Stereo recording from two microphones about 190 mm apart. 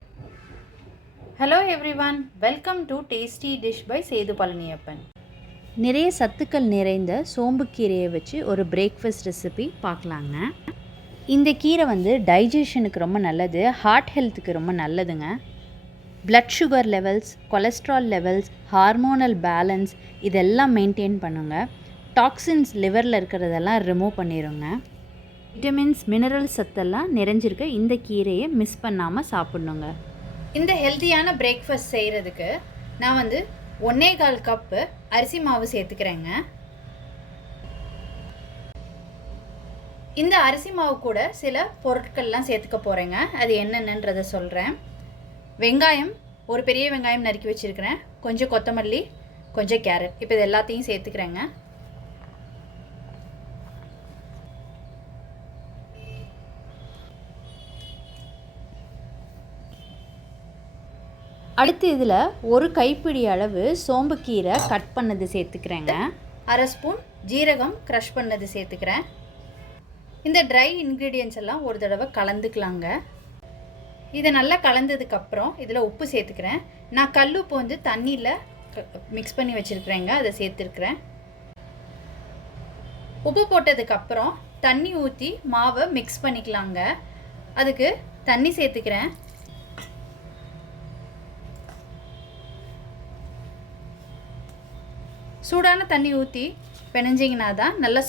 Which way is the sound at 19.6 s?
Centre (ahead or behind).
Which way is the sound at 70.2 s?
50° left (ahead or behind).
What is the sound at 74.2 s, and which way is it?
A woman's voice, 45° left (ahead or behind).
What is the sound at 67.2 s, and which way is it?
A woman's voice, 50° left (ahead or behind).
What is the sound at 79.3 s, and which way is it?
A woman's voice, 50° left (ahead or behind).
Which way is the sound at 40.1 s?
45° left (ahead or behind).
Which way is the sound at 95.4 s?
50° left (ahead or behind).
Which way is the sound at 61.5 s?
Centre (ahead or behind).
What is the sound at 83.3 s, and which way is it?
A woman's voice, 50° left (ahead or behind).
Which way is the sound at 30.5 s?
45° left (ahead or behind).